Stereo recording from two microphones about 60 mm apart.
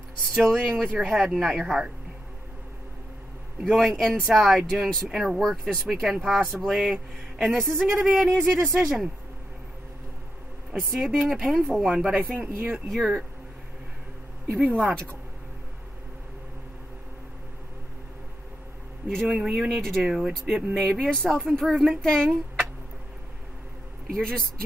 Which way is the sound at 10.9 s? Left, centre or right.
Centre.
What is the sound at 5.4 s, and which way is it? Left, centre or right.
Speech, centre.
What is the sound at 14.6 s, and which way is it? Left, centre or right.
Speech, right.